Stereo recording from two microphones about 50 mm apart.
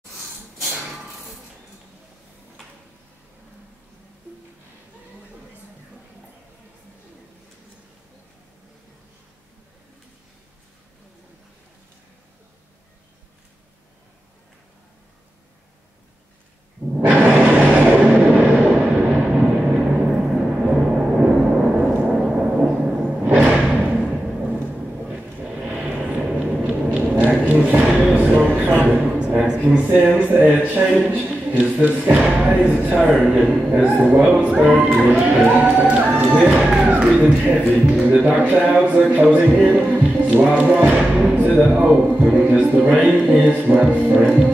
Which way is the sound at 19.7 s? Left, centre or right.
Centre.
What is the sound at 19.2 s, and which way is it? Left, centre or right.
Vehicle, centre.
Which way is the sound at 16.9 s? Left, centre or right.
Right.